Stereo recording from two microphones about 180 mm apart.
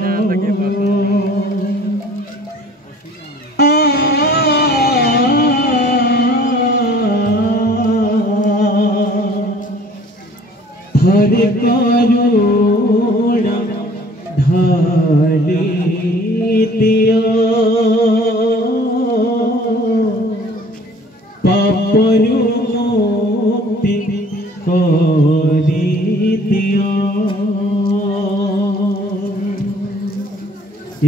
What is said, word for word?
हरे करुणा ढाली दियो पापरु मुक्ति करी दियो।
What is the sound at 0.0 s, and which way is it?
Music, 55° right (ahead or behind).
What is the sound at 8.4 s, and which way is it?
Music, 50° left (ahead or behind).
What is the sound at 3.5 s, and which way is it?
Music, 60° left (ahead or behind).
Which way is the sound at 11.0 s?
55° left (ahead or behind).